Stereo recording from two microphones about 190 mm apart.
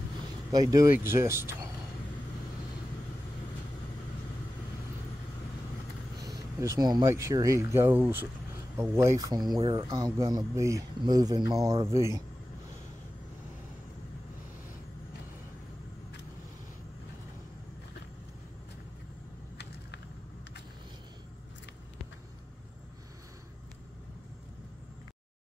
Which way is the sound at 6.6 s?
20° right (ahead or behind).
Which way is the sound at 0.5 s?
20° right (ahead or behind).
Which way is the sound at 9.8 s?
15° right (ahead or behind).